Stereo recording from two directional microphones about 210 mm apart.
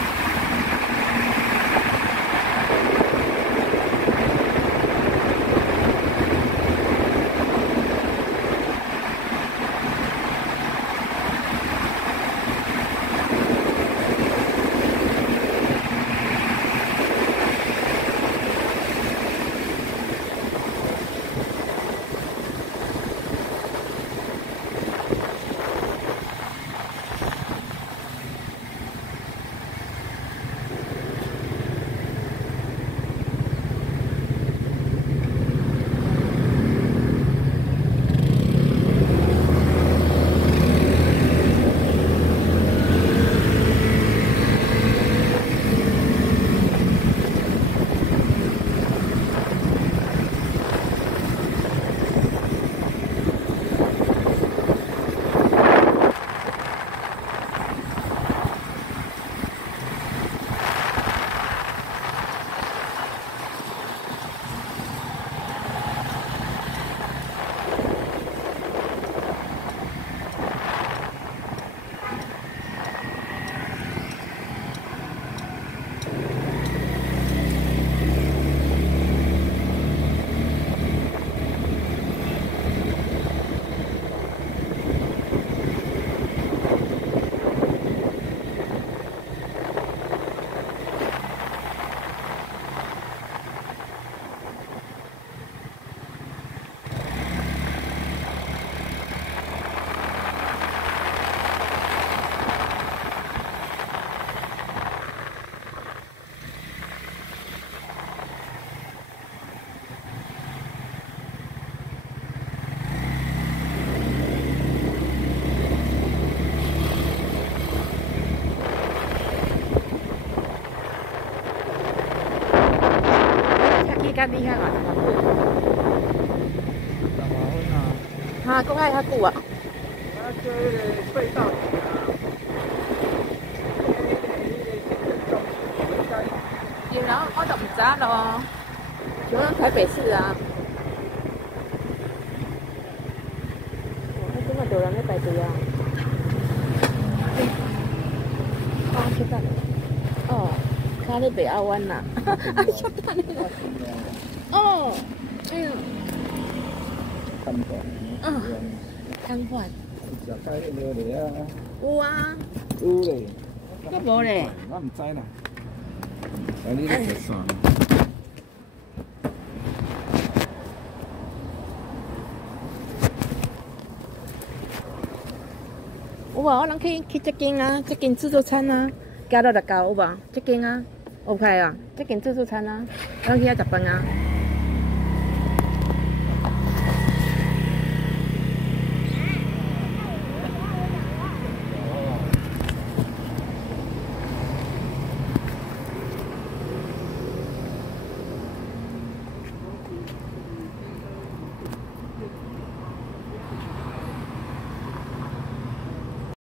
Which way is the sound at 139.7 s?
10° right (ahead or behind).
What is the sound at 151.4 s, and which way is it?
Speech, 20° right (ahead or behind).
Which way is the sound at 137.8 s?
10° right (ahead or behind).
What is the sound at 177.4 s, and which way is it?
Speech, 15° right (ahead or behind).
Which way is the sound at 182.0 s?
35° right (ahead or behind).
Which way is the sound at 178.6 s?
40° right (ahead or behind).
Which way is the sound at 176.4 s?
25° right (ahead or behind).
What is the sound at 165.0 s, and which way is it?
Speech, 30° right (ahead or behind).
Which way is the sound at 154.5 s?
35° right (ahead or behind).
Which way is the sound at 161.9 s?
55° right (ahead or behind).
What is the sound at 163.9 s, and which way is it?
Speech, 55° left (ahead or behind).